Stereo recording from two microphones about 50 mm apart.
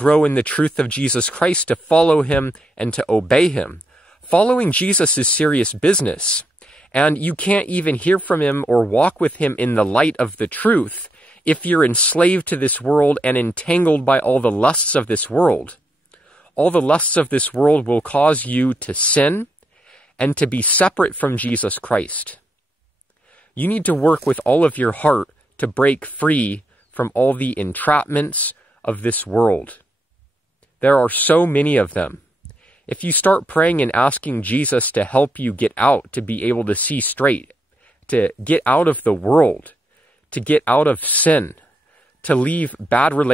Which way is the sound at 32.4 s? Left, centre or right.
Left.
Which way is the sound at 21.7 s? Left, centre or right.
Left.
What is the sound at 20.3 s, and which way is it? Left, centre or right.
Speech, left.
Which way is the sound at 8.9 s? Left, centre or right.
Left.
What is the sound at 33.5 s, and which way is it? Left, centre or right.
Speech, left.